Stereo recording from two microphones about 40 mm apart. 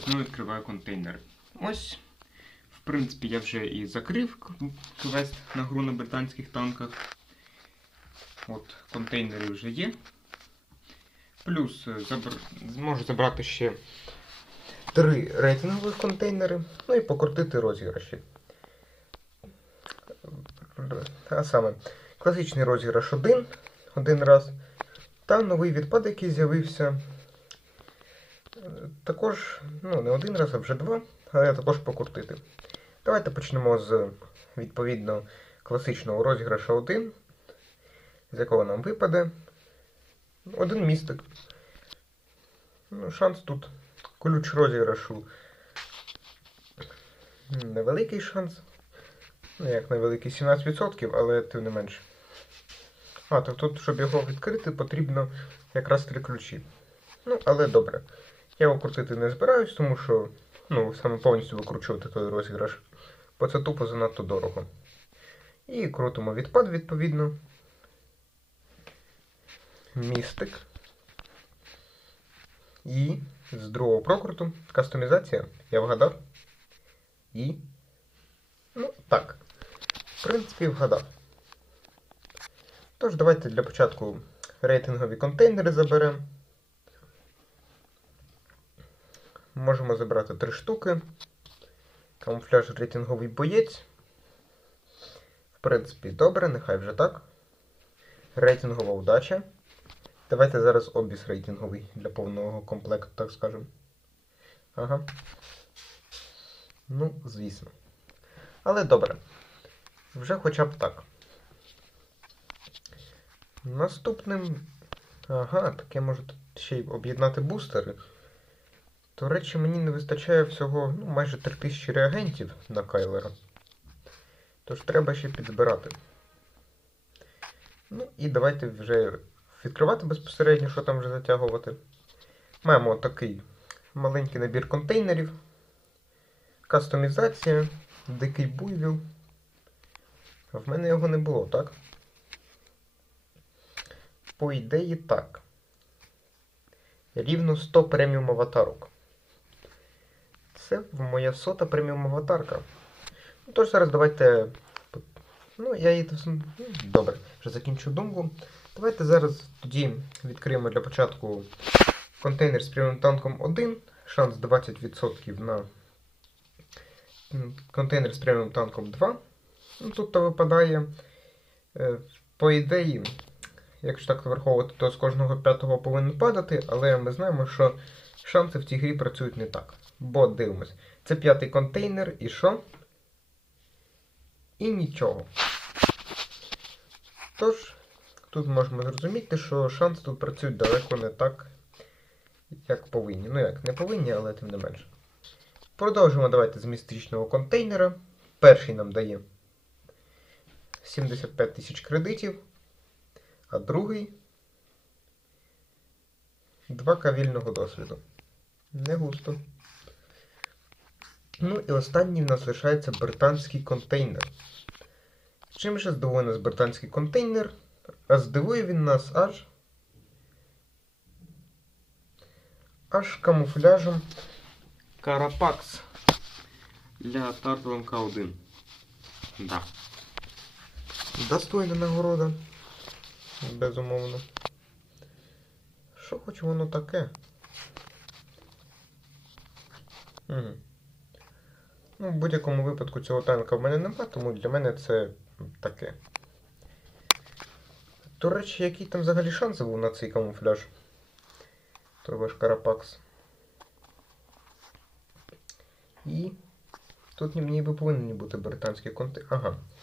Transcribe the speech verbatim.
Ну, відкриваю контейнер. Ось. В принципі, я вже і закрив квест на гру на британських танках. От, контейнери вже є. Плюс забр... зможу забрати ще три рейтингових контейнери, ну і покрутити розіграші. А саме, класичний розіграш один, один раз, та новий відпад, який з'явився. Також, ну не один раз, а вже два, але також покрутити. Давайте почнемо з, відповідно, класичного розіграшу один, з якого нам випаде один містик. Ну, шанс тут, ключ розіграшу, невеликий шанс. Ну, як невеликий, сімнадцять відсотків, але тим не менше. А, так тут, щоб його відкрити, потрібно якраз три ключі. Ну, але добре. Я його крутити не збираюсь, тому що, ну, саме повністю викручувати той розіграш, бо це тупо занадто дорого. І крутимо відпад, відповідно. Містик. І з другого прокруту кастомізація, я вгадав. І, ну, так. В принципі, вгадав. Тож, давайте для початку рейтингові контейнери заберемо. Можемо забрати три штуки. Камуфляж рейтинговий боєць. В принципі, добре, нехай вже так. Рейтингова удача. Давайте зараз обіс рейтинговий для повного комплекту, так скажемо. Ага. Ну, звісно. Але добре. Вже хоча б так. Наступним... Ага, так я можу ще й об'єднати бустери. До речі, мені не вистачає всього, ну, майже три тисячі реагентів на Кайлера. Тож треба ще підзбирати. Ну і давайте вже відкривати безпосередньо, що там вже затягувати. Маємо такий маленький набір контейнерів. Кастомізація, дикий буйвіл. В мене його не було, так? По ідеї так. Рівно сто преміум аватарок. Це моя сота преміум аватарка. Ну, тож зараз давайте... Ну, я її... Добре, вже закінчу думку. Давайте зараз тоді відкриємо для початку контейнер з преміум танком один. Шанс двадцять відсотків на контейнер з преміум танком два. Ну, тут то випадає, по ідеї, якщо так враховувати, то з кожного п'ятого повинен падати, але ми знаємо, що шанси в цій грі працюють не так. Бо, дивимось, це п'ятий контейнер, і що? І нічого. Тож, тут можемо зрозуміти, що шанси тут працюють далеко не так, як повинні. Ну як, не повинні, але тим не менше. Продовжуємо давайте з містичного контейнера. Перший нам дає сімдесят п'ять тисяч кредитів, а другий два ка вільного досвіду. Не густо. Ну і останній в нас лишається британський контейнер. Чим же здивує нас британський контейнер? А здивує він нас аж аж камуфляжем Карапакс для Turtle ем ка один. Да. Достойна нагорода. Безумовно. Що хоч воно таке? Угу. Ну, в будь-якому випадку цього танка в мене нема, тому для мене це таке. До речі, який там взагалі шанс був на цей камуфляж? Той ж Карапакс. І тут ніби повинні бути британські контейнери. Ага,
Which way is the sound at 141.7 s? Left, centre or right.
Right.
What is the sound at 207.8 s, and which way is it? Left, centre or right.
Speech, right.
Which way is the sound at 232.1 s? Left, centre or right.
Centre.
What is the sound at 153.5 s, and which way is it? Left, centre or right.
Speech, centre.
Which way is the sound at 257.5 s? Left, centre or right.
Centre.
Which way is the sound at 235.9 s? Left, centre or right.
Centre.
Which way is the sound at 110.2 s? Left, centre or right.
Centre.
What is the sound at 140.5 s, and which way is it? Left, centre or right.
Speech, centre.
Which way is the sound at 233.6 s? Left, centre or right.
Centre.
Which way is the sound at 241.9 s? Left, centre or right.
Centre.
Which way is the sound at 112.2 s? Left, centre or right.
Centre.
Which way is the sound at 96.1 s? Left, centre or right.
Centre.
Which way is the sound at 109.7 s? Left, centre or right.
Right.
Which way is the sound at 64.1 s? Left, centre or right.
Right.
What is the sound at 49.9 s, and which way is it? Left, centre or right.
Speech, centre.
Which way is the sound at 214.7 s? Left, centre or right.
Right.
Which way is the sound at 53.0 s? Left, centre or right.
Right.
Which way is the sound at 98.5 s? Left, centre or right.
Centre.